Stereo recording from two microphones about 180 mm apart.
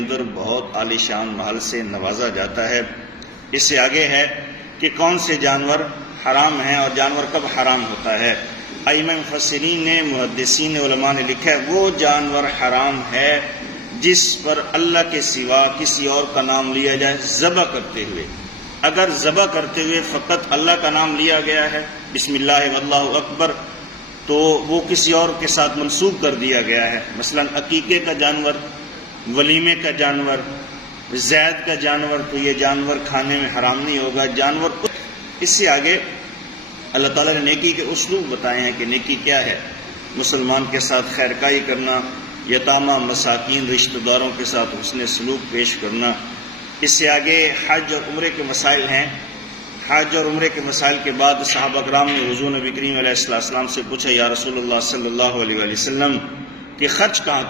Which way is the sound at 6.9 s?
15° right (ahead or behind).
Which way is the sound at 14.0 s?
15° right (ahead or behind).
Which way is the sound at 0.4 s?
15° right (ahead or behind).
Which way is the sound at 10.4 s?
15° right (ahead or behind).